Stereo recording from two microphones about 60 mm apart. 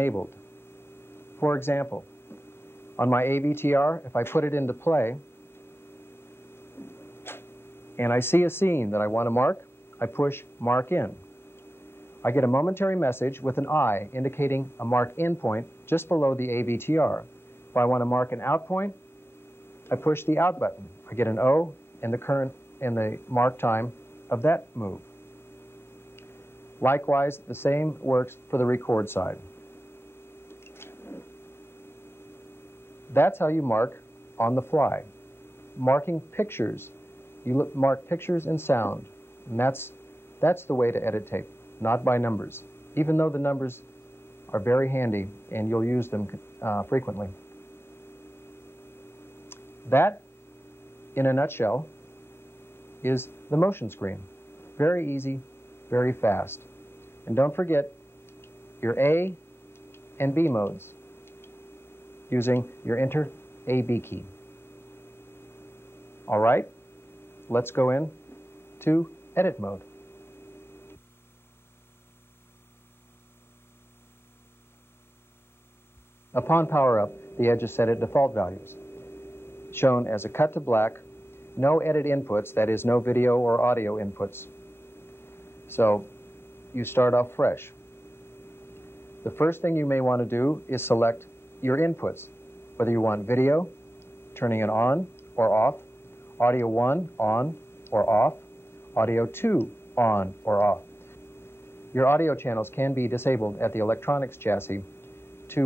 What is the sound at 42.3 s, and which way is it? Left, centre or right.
Speech, left.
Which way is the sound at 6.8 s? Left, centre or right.
Left.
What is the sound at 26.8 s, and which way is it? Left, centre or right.
Speech, left.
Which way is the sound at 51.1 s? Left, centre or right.
Left.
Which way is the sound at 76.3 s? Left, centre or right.
Left.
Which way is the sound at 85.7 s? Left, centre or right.
Left.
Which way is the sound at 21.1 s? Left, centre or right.
Left.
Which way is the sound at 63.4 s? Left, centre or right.
Left.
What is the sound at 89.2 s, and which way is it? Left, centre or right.
Speech, left.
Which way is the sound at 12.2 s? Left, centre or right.
Left.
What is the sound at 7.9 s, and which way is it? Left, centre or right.
Speech, left.